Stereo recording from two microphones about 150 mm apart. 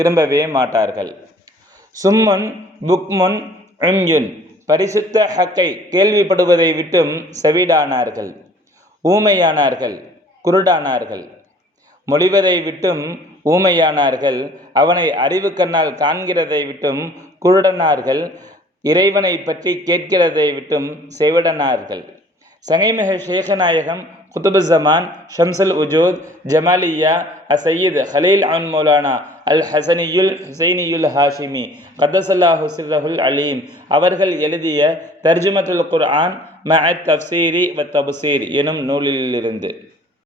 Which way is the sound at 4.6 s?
25° right (ahead or behind).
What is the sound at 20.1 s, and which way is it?
A man's voice, 25° right (ahead or behind).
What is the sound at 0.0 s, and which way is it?
A man's voice, 20° right (ahead or behind).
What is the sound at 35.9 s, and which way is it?
A man's voice, 25° right (ahead or behind).